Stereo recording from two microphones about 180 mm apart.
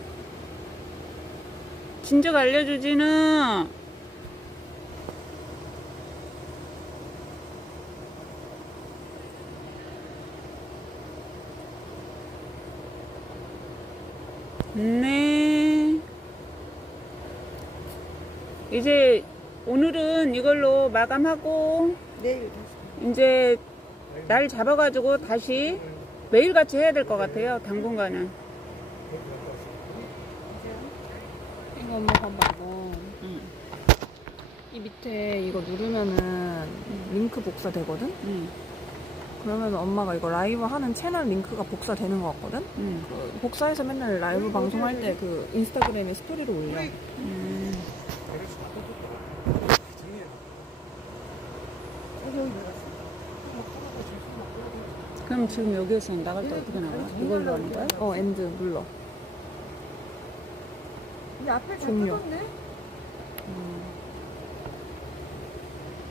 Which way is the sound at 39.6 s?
10° left (ahead or behind).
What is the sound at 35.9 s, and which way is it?
Speech, 15° left (ahead or behind).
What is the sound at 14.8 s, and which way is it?
Mantra, 5° right (ahead or behind).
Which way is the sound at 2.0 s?
5° left (ahead or behind).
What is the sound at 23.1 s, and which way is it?
Speech, 10° left (ahead or behind).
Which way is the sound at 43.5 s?
20° left (ahead or behind).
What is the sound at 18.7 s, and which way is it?
Speech, 10° left (ahead or behind).